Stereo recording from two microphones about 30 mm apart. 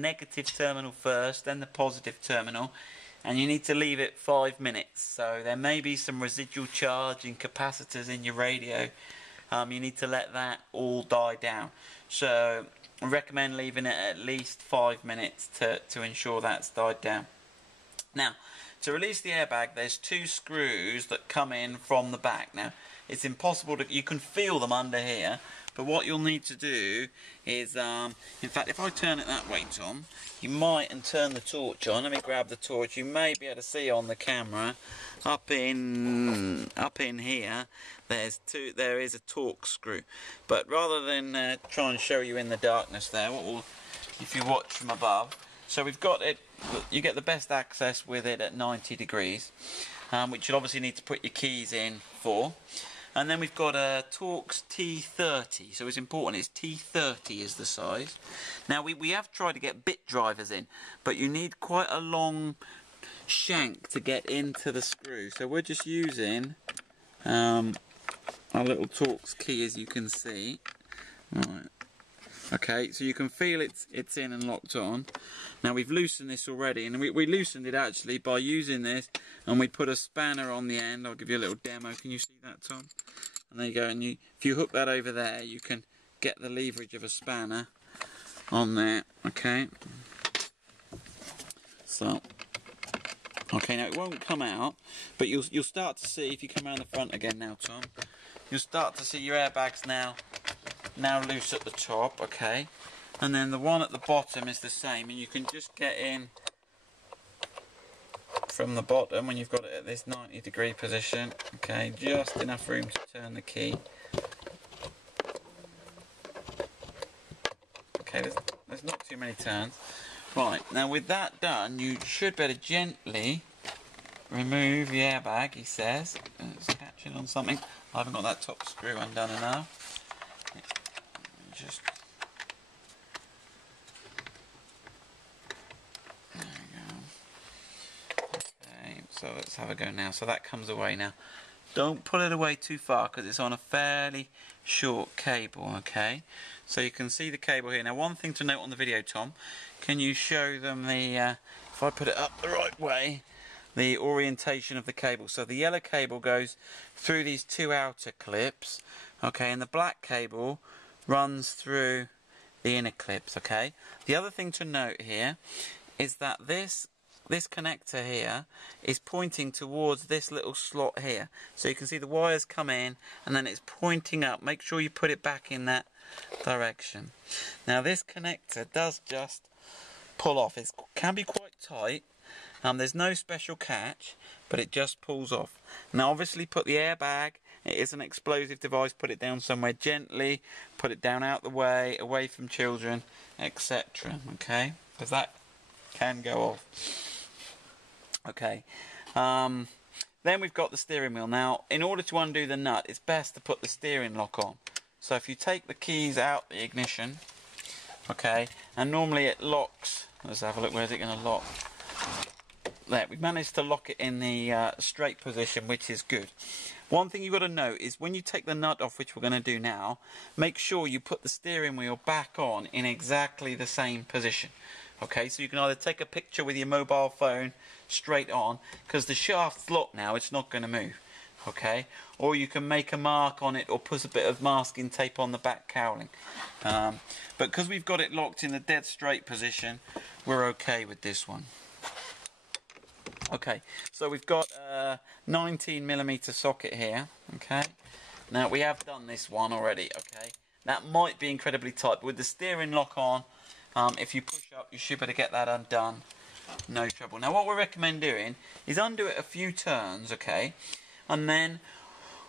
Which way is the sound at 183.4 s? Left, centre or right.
Right.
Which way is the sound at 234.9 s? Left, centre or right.
Right.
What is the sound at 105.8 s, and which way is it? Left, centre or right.
Speech, right.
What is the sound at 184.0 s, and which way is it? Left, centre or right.
Speech, right.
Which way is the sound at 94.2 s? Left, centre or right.
Right.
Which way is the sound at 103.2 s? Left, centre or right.
Right.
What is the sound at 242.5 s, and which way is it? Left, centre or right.
Vehicle, centre.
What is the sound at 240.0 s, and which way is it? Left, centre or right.
Speech, right.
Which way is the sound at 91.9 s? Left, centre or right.
Right.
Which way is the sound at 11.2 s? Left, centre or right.
Centre.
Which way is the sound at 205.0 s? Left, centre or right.
Right.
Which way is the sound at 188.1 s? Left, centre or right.
Right.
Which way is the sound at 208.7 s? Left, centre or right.
Right.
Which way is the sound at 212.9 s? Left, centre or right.
Right.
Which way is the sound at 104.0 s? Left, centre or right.
Right.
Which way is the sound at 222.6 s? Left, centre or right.
Right.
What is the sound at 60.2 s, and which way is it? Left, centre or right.
Speech, right.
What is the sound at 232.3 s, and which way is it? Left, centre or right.
Speech, right.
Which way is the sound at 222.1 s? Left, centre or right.
Right.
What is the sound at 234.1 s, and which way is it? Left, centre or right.
Speech, right.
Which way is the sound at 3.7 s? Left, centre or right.
Right.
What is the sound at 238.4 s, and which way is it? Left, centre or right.
Speech, right.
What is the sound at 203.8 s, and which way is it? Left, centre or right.
Speech, right.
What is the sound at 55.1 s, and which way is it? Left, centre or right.
Speech, right.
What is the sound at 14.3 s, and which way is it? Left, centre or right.
Speech, right.